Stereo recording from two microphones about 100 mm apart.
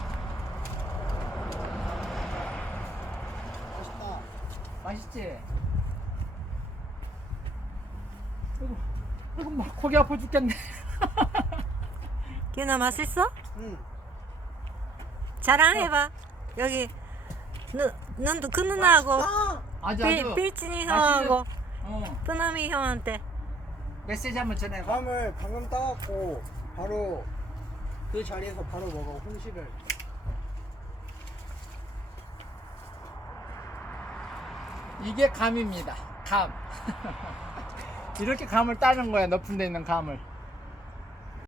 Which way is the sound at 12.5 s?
20° right (ahead or behind).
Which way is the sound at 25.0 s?
15° left (ahead or behind).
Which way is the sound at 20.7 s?
15° right (ahead or behind).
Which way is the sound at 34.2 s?
5° left (ahead or behind).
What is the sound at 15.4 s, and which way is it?
Speech, 20° right (ahead or behind).